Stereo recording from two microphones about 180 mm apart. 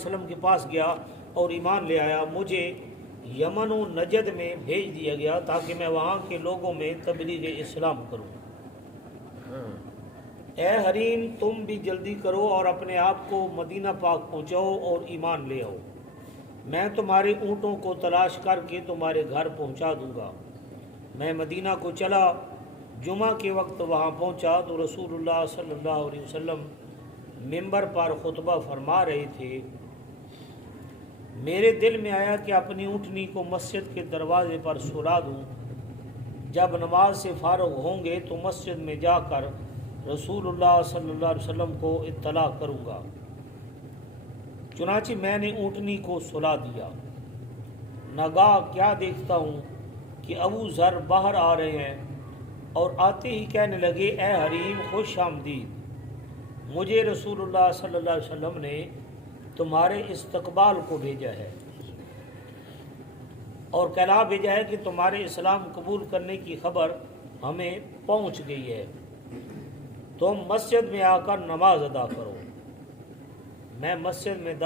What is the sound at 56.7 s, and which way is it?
A man's voice, 35° left (ahead or behind).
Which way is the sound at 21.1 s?
35° left (ahead or behind).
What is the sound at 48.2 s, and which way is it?
A man's voice, 35° left (ahead or behind).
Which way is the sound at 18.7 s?
40° left (ahead or behind).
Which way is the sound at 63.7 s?
35° left (ahead or behind).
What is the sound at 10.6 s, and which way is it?
A man's voice, 35° left (ahead or behind).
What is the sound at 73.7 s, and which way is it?
A man's voice, 35° left (ahead or behind).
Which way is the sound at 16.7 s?
35° left (ahead or behind).